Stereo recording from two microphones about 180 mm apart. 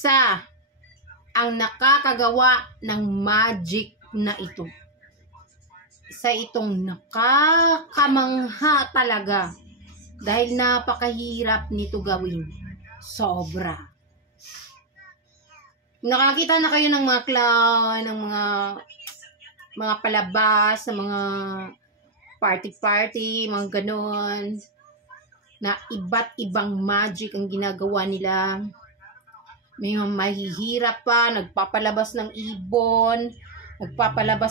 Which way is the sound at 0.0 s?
15° left (ahead or behind).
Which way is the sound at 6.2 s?
20° left (ahead or behind).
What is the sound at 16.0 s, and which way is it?
A woman's voice, 15° left (ahead or behind).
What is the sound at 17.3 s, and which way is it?
Speech, 20° left (ahead or behind).